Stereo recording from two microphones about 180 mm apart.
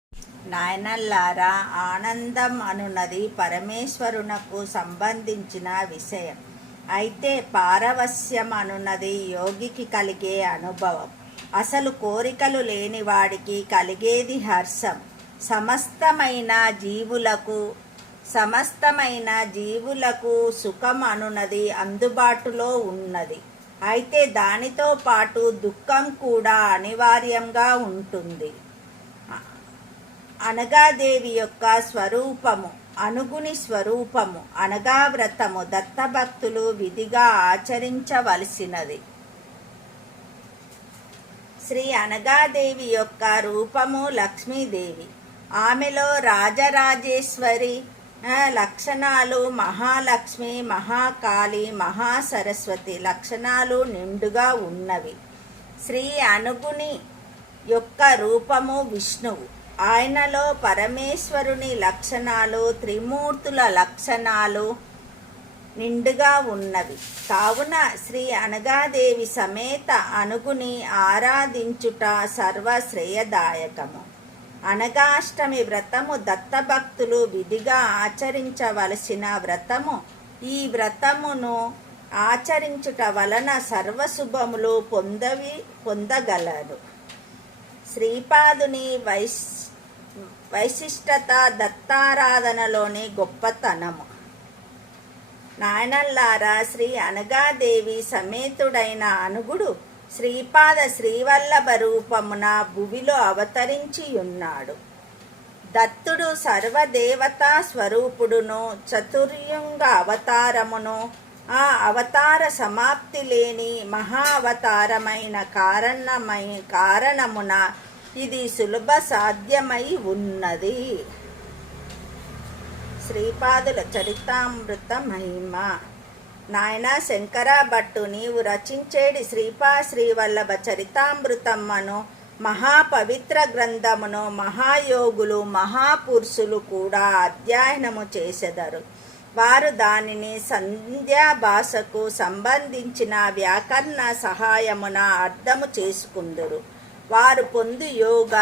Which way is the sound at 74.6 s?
15° right (ahead or behind).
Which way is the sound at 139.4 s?
15° right (ahead or behind).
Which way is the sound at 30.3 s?
15° right (ahead or behind).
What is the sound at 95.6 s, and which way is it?
A woman's voice, 15° right (ahead or behind).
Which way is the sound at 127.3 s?
20° right (ahead or behind).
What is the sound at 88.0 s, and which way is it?
A woman's voice, 15° right (ahead or behind).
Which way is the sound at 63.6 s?
15° right (ahead or behind).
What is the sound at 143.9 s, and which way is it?
A woman's voice, 15° right (ahead or behind).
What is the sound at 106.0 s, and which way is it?
A woman's voice, 15° right (ahead or behind).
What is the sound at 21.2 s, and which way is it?
A woman's voice, 15° right (ahead or behind).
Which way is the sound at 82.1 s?
15° right (ahead or behind).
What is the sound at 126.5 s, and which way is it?
A woman's voice, 20° right (ahead or behind).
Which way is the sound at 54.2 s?
10° right (ahead or behind).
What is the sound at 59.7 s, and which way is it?
A woman's voice, 10° right (ahead or behind).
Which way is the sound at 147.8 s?
15° right (ahead or behind).